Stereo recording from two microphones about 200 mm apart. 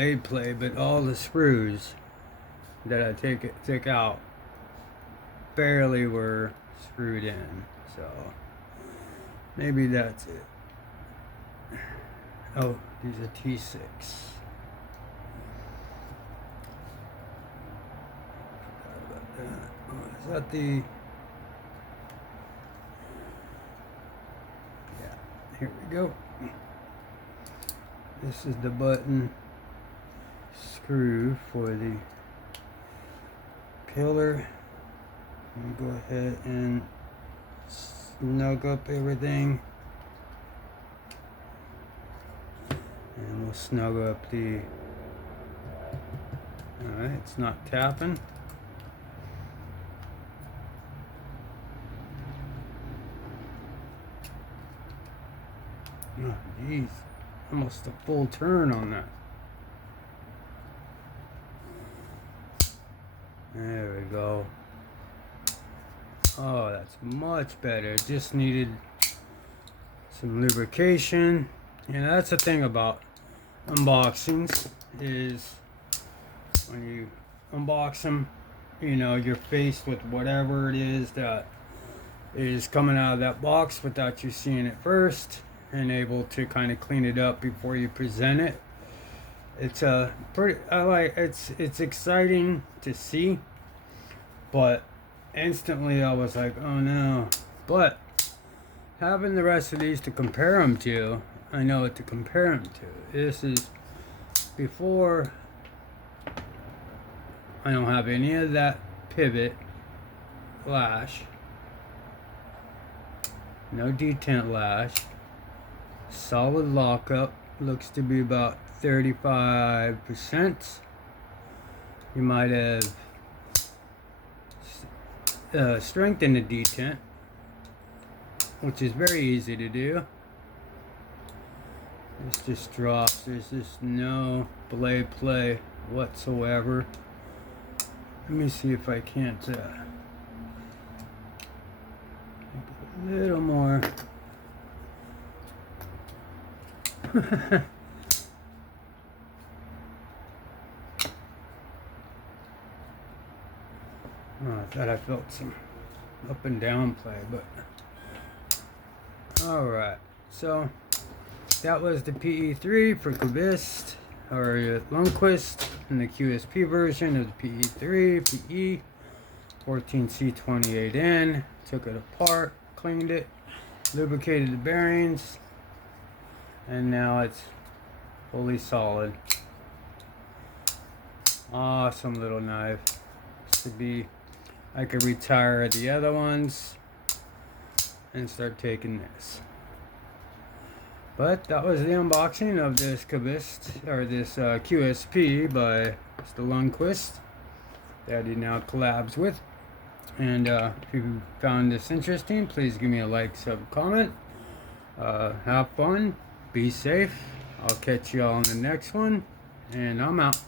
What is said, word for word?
blade play, but all the screws that I take it took out barely were screwed in, so maybe that's it. Oh, these are T six. Oh, is that the... Yeah, here we go. This is the button screw for the pillar. I'm gonna go ahead and snug up everything, and we'll snug up the... Alright, it's not tapping. Oh, geez. Almost a full turn on that. There we go. Oh, that's much better. Just needed some lubrication. And that's the thing about unboxings, is when you unbox them, you know, you're faced with whatever it is that is coming out of that box without you seeing it first, and able to kind of clean it up before you present it. It's a pretty, I like, it's it's exciting to see, but instantly I was like, oh no. But having the rest of these to compare them to, I know what to compare them to. This is before. I don't have any of that pivot lash, no detent lash. Solid lockup, looks to be about thirty-five percent. You might have uh, strengthened the detent, which is very easy to do. This just drops. There's just no blade play whatsoever. Let me see if I can't uh, make it a little more. Oh, I thought I felt some up and down play, but alright, so that was the P E three for Cubist, or Lundquist, and the Q S P version of the P E three, P E fourteen C twenty-eight N. Took it apart, cleaned it, lubricated the bearings, and now it's fully solid. Awesome little knife. This would be, I could retire the other ones and start taking this. But that was the unboxing of this Cubist, or this uh, Q S P by Mister Lundquist that he now collabs with. And uh, if you found this interesting, please give me a like, sub, comment. Uh, have fun. Be safe. I'll catch you all in the next one, and I'm out.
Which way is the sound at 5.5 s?
55° left (ahead or behind).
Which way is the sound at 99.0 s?
55° left (ahead or behind).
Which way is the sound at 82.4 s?
50° left (ahead or behind).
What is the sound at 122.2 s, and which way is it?
Speech, 55° left (ahead or behind).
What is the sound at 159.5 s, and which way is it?
Speech, 55° left (ahead or behind).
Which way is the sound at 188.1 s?
50° left (ahead or behind).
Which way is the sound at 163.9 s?
50° left (ahead or behind).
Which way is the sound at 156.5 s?
45° left (ahead or behind).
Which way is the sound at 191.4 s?
50° left (ahead or behind).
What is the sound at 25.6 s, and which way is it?
Speech, 55° left (ahead or behind).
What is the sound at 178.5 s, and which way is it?
Speech, 55° left (ahead or behind).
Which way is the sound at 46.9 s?
55° left (ahead or behind).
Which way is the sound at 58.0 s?
55° left (ahead or behind).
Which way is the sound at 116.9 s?
55° left (ahead or behind).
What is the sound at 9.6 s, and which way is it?
Speech, 50° left (ahead or behind).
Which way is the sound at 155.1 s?
45° left (ahead or behind).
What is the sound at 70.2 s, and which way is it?
Cap gun, 55° left (ahead or behind).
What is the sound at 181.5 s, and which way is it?
Speech, 55° left (ahead or behind).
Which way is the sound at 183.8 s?
55° left (ahead or behind).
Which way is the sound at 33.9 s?
55° left (ahead or behind).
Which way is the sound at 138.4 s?
60° left (ahead or behind).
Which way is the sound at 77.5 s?
50° left (ahead or behind).